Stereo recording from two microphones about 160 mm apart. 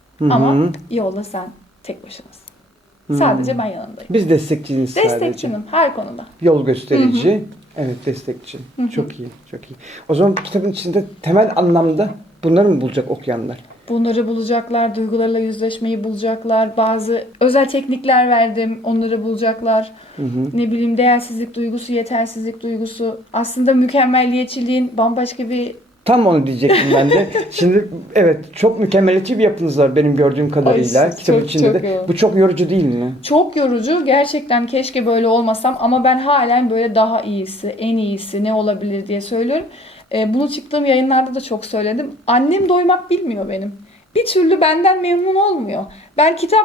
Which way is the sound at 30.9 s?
45° right (ahead or behind).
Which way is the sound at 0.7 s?
40° left (ahead or behind).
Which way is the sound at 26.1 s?
35° right (ahead or behind).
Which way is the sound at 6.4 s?
40° right (ahead or behind).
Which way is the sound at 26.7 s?
35° left (ahead or behind).